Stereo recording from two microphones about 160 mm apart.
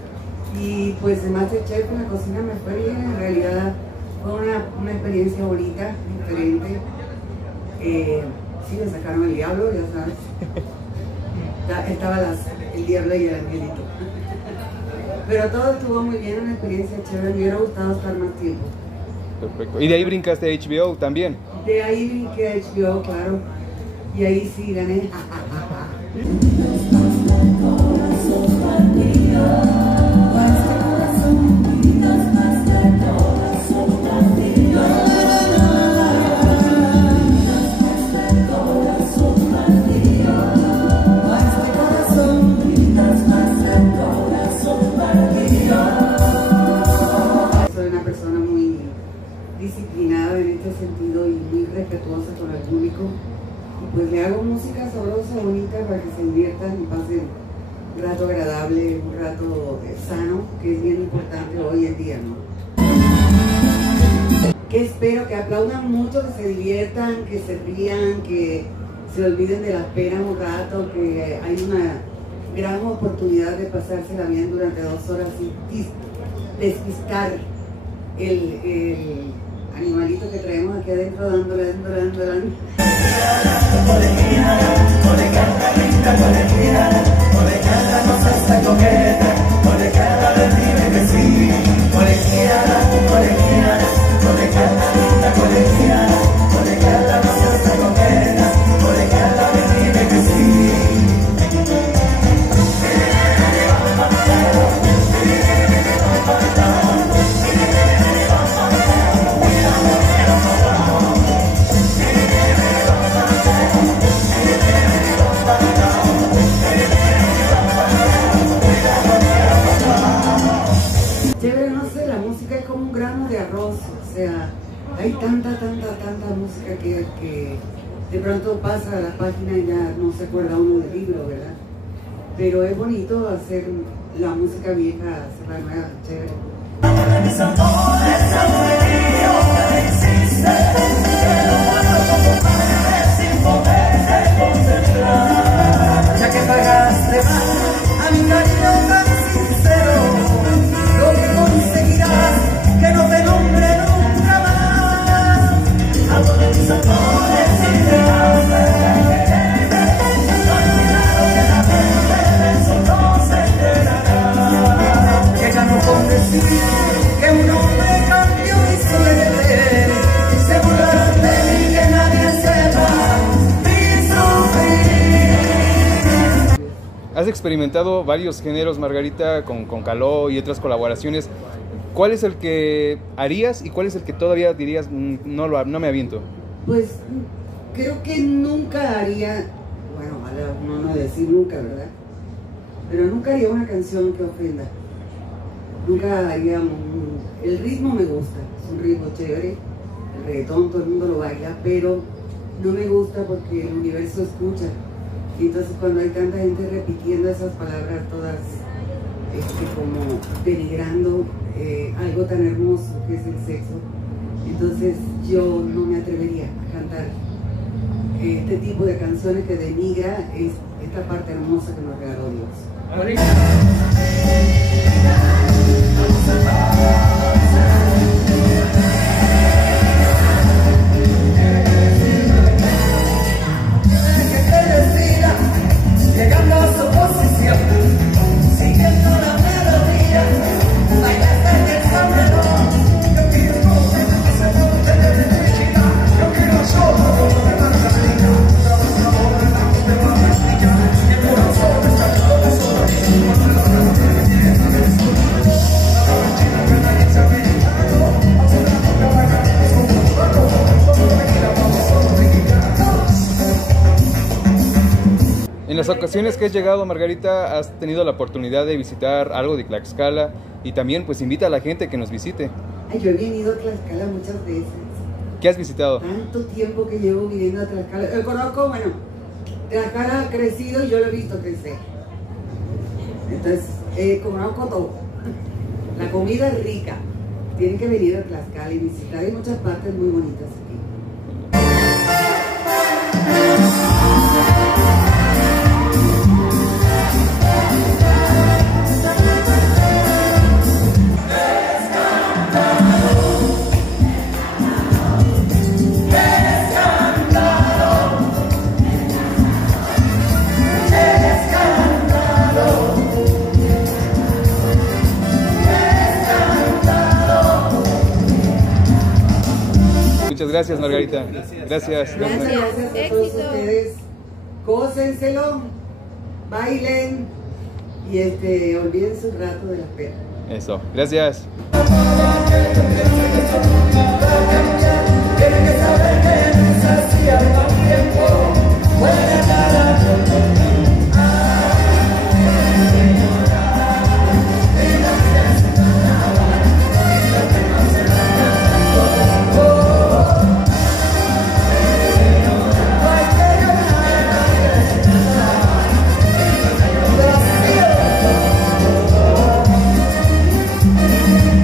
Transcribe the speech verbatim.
Y pues en MasterChef en la cocina me fue bien, en realidad fue una, una experiencia bonita, diferente. Eh, sí, me sacaron el diablo, ya sabes. Estaba las, el diablo y el angelito. Pero todo estuvo muy bien, una experiencia chévere, me hubiera gustado estar más tiempo. Perfecto. ¿Y de ahí brincaste a H B O también? De ahí brinqué a H B O, claro. Y ahí sí gané. Disciplinada en este sentido y muy respetuosa con el público, y pues le hago música sabrosa, bonita, para que se diviertan y pasen un rato agradable, un rato sano, que es bien importante hoy en día, ¿no? Que espero que aplaudan mucho, que se diviertan, que se rían, que se olviden de las penas un rato, que hay una gran oportunidad de pasársela bien durante dos horas sin despistar el, el animalito que traemos aquí adentro, dándole, dándole, dándole, dándole. O sea, hay tanta, tanta, tanta música que, que de pronto pasa a la página y ya no se acuerda uno del libro, ¿verdad? Pero es bonito hacer la música vieja, hacer la nueva, chévere. Ya que pagaste mal a mi cariño tan sincero, lo que conseguirás que no te nombre nunca más. Hablo de mis amores y te hace no hay cuidado que la mente de eso no se enterará. Que ya no con decir que un hombre cambió y suele se burlarán de mí, que nadie sepa mi sufrir. Has experimentado varios géneros, Margarita, con, con Caló y otras colaboraciones. ¿Cuál es el que harías y cuál es el que todavía dirías no, lo, no me aviento? Pues creo que nunca haría, bueno, ojalá no, no decir nunca, ¿verdad? Pero nunca haría una canción que ofenda. Nunca haríamos un... El ritmo me gusta, es un ritmo chévere. El reggaetón todo el mundo lo baila, pero no me gusta porque el universo escucha. Y entonces cuando hay tanta gente repitiendo esas palabras todas este, como denigrando eh, algo tan hermoso que es el sexo, entonces yo no me atrevería a cantar este tipo de canciones que denigra es esta parte hermosa que nos regaló Dios. Llegando a su posición, siguiendo la melodía, bailaste en el sombrero. Yo quiero que no se monte de Regina, yo quiero solo de Margarita, otra vez ahora en la de Barranquilla, y el corazón está lleno de sol, cuando la canción viene del sur. La Regina que nadie se ha pintado, hace una boca bacana, es como un juego, todo tranquila, vamos solo mexicanos. En las ocasiones que has llegado, Margarita, has tenido la oportunidad de visitar algo de Tlaxcala y también pues invita a la gente que nos visite. Ay, yo he venido a Tlaxcala muchas veces. ¿Qué has visitado? Tanto tiempo que llevo viniendo a Tlaxcala. Yo conozco, bueno, Tlaxcala ha crecido y yo lo he visto crecer. Entonces, eh, conozco todo. La comida es rica. Tienen que venir a Tlaxcala y visitar. Hay muchas partes muy bonitas aquí. Muchas gracias, Margarita. Gracias. Gracias, gracias, gracias a todos ustedes. Cósenselo, bailen y este, olvídense un rato de la espera. Eso, gracias.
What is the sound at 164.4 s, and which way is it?
Music, 15° right (ahead or behind).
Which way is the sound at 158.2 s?
15° right (ahead or behind).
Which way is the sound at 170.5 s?
15° right (ahead or behind).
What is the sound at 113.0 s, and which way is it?
Music, 15° right (ahead or behind).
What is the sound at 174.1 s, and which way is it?
Music, 15° right (ahead or behind).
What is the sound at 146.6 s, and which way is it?
Music, 15° right (ahead or behind).